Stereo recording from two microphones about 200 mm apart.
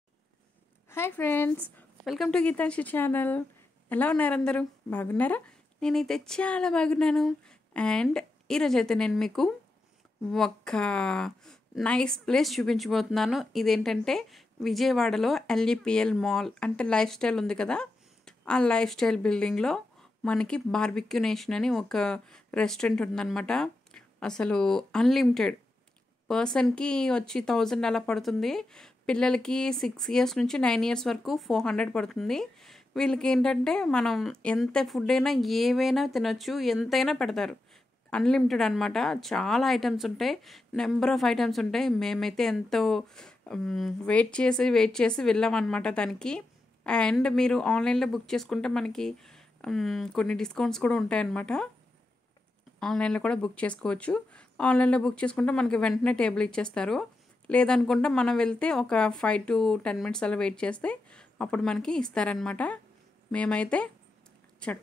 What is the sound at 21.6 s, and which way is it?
Speech, centre (ahead or behind).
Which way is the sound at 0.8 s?
10° left (ahead or behind).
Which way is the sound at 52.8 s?
5° left (ahead or behind).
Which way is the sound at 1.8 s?
Centre (ahead or behind).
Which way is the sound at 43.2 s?
5° left (ahead or behind).